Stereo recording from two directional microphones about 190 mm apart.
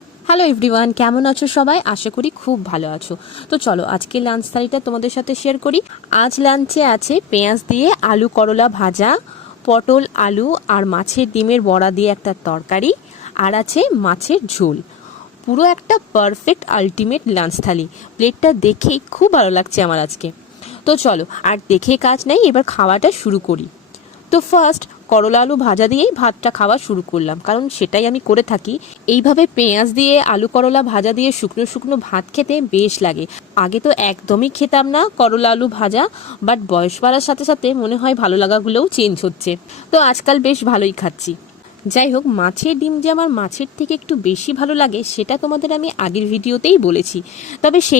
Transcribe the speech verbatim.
Hello everyone, কেমন আছো সবাই? আশা করি খুব ভালো আছো। তো চলো আজকে লাঞ্চ থালিটা তোমাদের সাথে শেয়ার করি। আজ লাঞ্চে আছে পেঁয়াজ দিয়ে আলু করলা ভাজা, পটল আলু আর মাছের ডিমের বড়া দিয়ে একটা তরকারি, আর আছে মাছের ঝোল। পুরো একটা পারফেক্ট আলটিমেট লাঞ্চ থালি। প্লেটটা দেখেই খুব ভালো লাগছে আমার আজকে। তো চলো আর দেখে কাজ নেই, এবার খাওয়াটা শুরু করি। তো ফার্স্ট করলা আলু ভাজা দিয়েই ভাতটা খাওয়া শুরু করলাম, কারণ সেটাই আমি করে থাকি। এইভাবে পেঁয়াজ দিয়ে আলু করলা ভাজা দিয়ে শুকনো শুকনো ভাত খেতে বেশ লাগে। আগে তো একদমই খেতাম না করলা আলু ভাজা, বাট বয়স বাড়ার সাথে সাথে মনে হয় ভালো লাগাগুলোও চেঞ্জ হচ্ছে, তো আজকাল বেশ ভালোই খাচ্ছি। যাই হোক, মাছের ডিম যে আমার মাছের থেকে একটু বেশি ভালো লাগে সেটা তোমাদের আমি আগের ভিডিওতেই বলেছি, তবে সেই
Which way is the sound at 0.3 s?
30° left (ahead or behind).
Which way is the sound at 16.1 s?
40° left (ahead or behind).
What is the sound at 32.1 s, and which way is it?
Speech, 40° left (ahead or behind).